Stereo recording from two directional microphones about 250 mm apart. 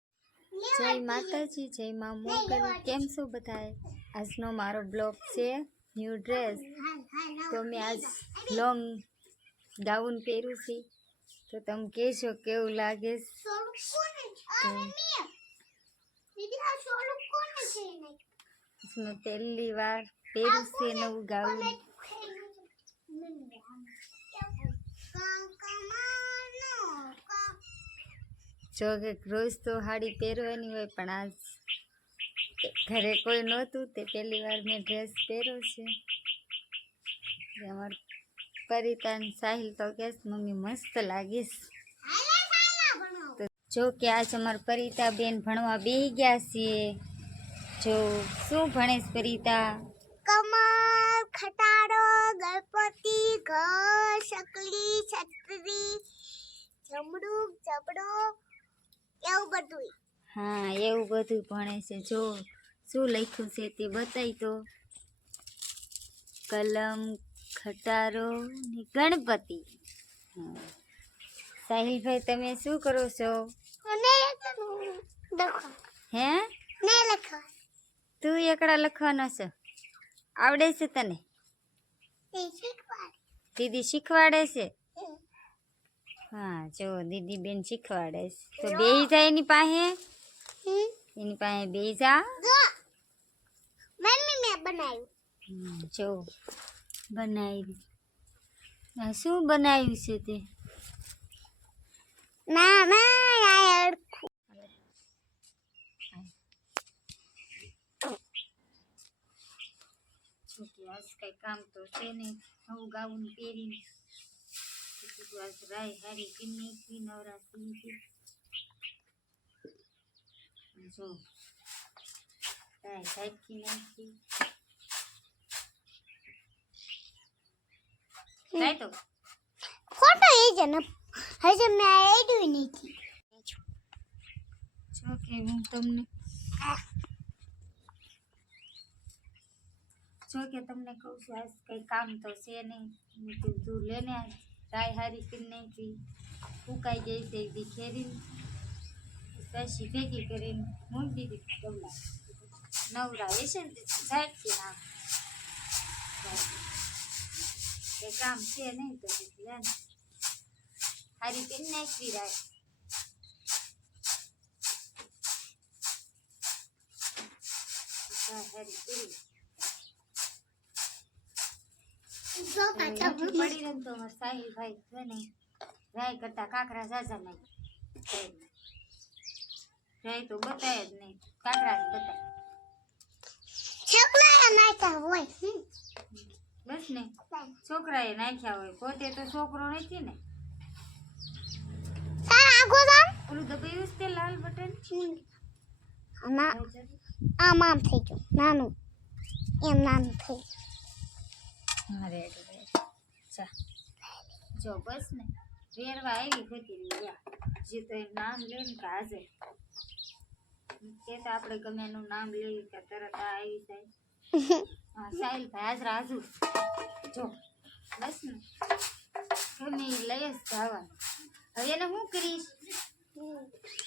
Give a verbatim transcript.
જય માતાજી, જય માં મોગલ. કેમ છો બધાએ? આજનો મારો બ્લોગ છે ન્યૂ ડ્રેસ. તો મેં આજ લોંગ ગાઉન પહેર્યું છે, તો તમે કહેશો કેવું લાગે. મેં પહેલી વાર પહેર્યું છે નવું ગાઉન. જો કે રોજ તો સાડી પહેરવાની હોય, પણ આજ ઘરે કોઈ નહોતું તે પહેલી વાર મેં ડ્રેસ પહેર્યો છે. અમાર પરિતાન સાહિલ તો કે મમ્મી મસ્ત લાગીશ. તો જો કે આજ અમારા પરિતા બેન ભણવા બેસી ગયા છીએ. જો શું ભણેશ પરિતા? કમર, ખટારો, ગણપતિ, ઘર, શકલી, છત્રી, જમડું, જબડો, એવું બધું. હા, એવું બધું ભણે છે. જો શું લખ્યું છે તે બતાવી તો. કલમ, ખટારો ને ગણપતિ. સાહિલભાઈ તમે શું કરો છો? હે તું એકડા લખવાનો છે? આવડે છે તને? દીદી શીખવાડે છે. હા, જો દીદી બેન શીખવાડે છે. તો બેહી જા એની પાસે, એની પાસે બેહી જા. મમ્મી મેં બનાવ્યું. જો બનાવી. શું બનાવ્યું છે તે? ના ના આજ કઈ કામ તો છે નહીં. નવું ગાઉન પહેરીને આજ રાય હારી કિન્ની નવરાત્રી. જો રાય સાચી નાખી રાય તો ફોટો એ જ ને હજે મેં આઈડ્યું નથી. જો કે હું તમને જો કે તમને કહું છું આજ કઈ કામ તો છે નહીં. તું લેને રાય હારી કરી નાખી, ફૂંકાઈ ગઈ છે એવી ખેરીને પછી ભેગી કરીને મૂકી દીધી ગમલા. નવરા હશે ને સાઈડથી નાખ. એ કામ છે નહીં તો લે ને હારી કરી નાખવી રાય. હારી કરી પડી રમ તો સાહિલ ભાઈ રાય કરતા કાકરા ઝાઝા નહીં. રાય તો બતાય જ નહીં, કાકરા જ બતાય. બસ ને છોકરાએ નાખ્યા હોય, પોતે તો છોકરો નથી ને. ઓલું દબાયું છે લાલ બટન. આમ આમ થઈ ગયું નાનું, એમ નાનું થઈ ગયું. જો બસ ને વેરવા આવી ખોતી જે તો એ નામ લે ને કે હાજર કેતા આપણે ગમે એનું નામ લેવી કે તરત આ આવી જાય. હા સાહિલ ભાઈ હાજરા હાજર. જો બસ ને ગમે લઈ જ જવાનું. હવે એને શું કરીશ?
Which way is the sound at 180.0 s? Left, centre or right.
Centre.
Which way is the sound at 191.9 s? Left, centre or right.
Centre.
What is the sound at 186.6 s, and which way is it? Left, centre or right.
Music, centre.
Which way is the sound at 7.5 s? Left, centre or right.
Centre.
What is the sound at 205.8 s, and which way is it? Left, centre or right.
A woman's voice, centre.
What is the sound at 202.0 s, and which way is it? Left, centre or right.
Speech, left.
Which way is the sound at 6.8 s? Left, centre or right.
Left.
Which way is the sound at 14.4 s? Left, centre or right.
Centre.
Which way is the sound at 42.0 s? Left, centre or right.
Left.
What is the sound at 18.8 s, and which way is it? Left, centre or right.
A child's voice, centre.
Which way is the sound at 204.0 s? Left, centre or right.
Centre.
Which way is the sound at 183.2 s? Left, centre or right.
Right.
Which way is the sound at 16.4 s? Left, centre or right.
Centre.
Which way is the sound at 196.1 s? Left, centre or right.
Centre.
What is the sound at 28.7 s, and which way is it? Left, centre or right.
Speech, centre.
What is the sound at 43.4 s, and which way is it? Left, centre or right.
Speech, centre.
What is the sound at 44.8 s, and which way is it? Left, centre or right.
Child singing, centre.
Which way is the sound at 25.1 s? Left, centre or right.
Left.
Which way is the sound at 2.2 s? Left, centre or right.
Left.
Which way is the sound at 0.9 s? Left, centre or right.
Centre.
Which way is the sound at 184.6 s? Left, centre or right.
Centre.